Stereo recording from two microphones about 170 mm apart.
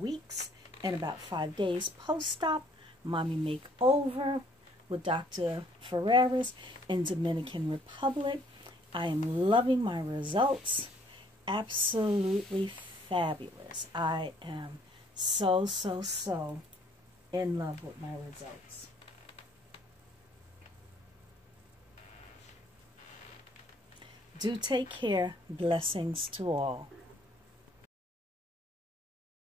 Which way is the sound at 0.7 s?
25° right (ahead or behind).